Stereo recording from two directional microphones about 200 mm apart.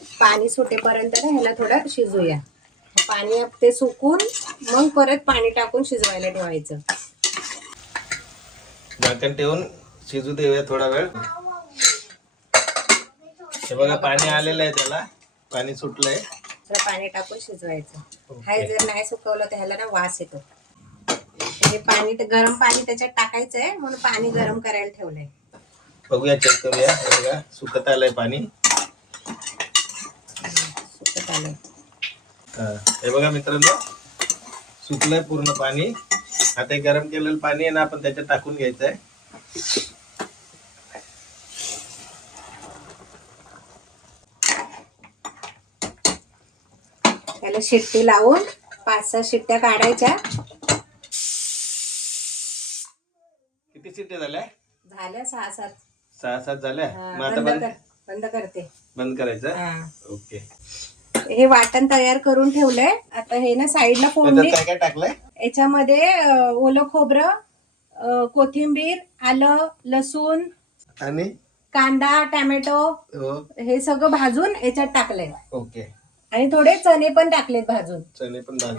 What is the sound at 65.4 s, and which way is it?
Speech, 30° right (ahead or behind).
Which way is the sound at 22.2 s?
40° right (ahead or behind).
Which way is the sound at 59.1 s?
5° left (ahead or behind).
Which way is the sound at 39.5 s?
5° left (ahead or behind).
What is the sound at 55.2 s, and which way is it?
A woman's voice, 30° right (ahead or behind).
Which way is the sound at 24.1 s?
45° right (ahead or behind).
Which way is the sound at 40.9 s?
5° left (ahead or behind).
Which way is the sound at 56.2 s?
5° left (ahead or behind).